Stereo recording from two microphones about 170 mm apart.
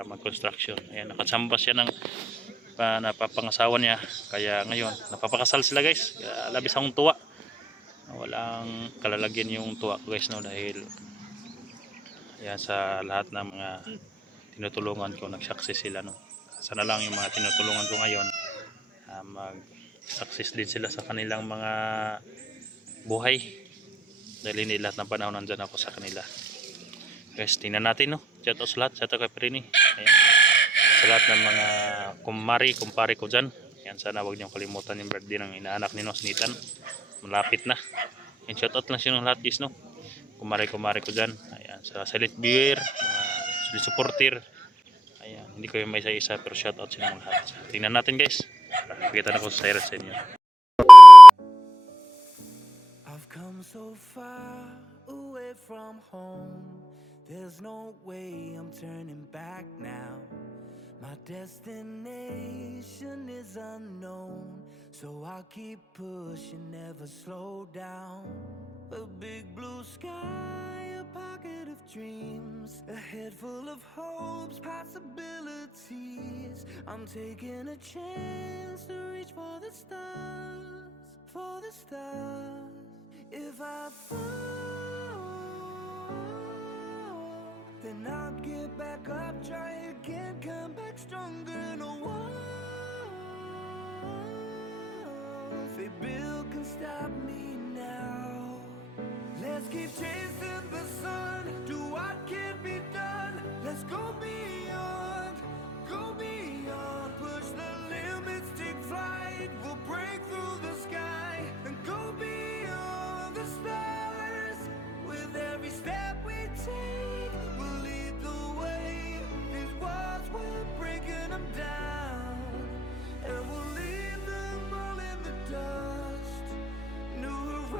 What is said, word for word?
mag-construction. Ayan, nakachamba siya ng uh, napapangasawa niya. Kaya ngayon, napapakasal sila guys. Kaya, labis akong tuwa. Walang kalalagyan yung tuwa ko guys, no, dahil ayan, sa lahat ng mga tinutulungan ko, nag-success sila, no. Sana lang yung mga tinutulungan ko ngayon uh, mag-success din sila sa kanilang mga buhay. Dahil hindi lahat ng panahon nandyan ako sa kanila. Guys, tingnan natin, no. Shout out sa lahat. Shout out kay Perini. Ayan. Sa lahat ng mga kumari, kumpare ko dyan. Ayan, sana huwag niyong kalimutan yung birthday ng inaanak ni Nosnitan. Malapit na. And shout out lang siya ng lahat guys, no. Kumari-kumari ko dyan. Ayan, sa silent viewer, mga solid supporter. Ayan, hindi ko yung may isa-isa pero shout out siya ng lahat. Tingnan natin guys. Pakita na ko sa sa inyo. I've come so far away from home. There's no way I'm turning back now. My destination is unknown, so I'll keep pushing, never slow down. A big blue sky, a pocket of dreams, a head full of hopes, possibilities. I'm taking a chance to reach for the stars, for the stars. If I fall, then I'll get back up, try again, come back stronger. No walls they build can stop me now. Let's keep chasing the sun, do what can be done. Let's go beyond, go beyond. Push the limits, take flight. We'll break through the sky and go beyond the stars. With every step we take, we'll lead the way. These walls, we're breaking them down, and we'll leave them all in the dust. New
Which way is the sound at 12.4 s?
5° left (ahead or behind).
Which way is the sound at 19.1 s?
5° left (ahead or behind).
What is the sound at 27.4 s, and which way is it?
Speech, 10° left (ahead or behind).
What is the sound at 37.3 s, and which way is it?
Speech, 5° left (ahead or behind).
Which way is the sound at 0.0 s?
5° left (ahead or behind).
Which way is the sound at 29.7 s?
90° left.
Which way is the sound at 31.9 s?
5° left (ahead or behind).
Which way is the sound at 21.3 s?
10° left (ahead or behind).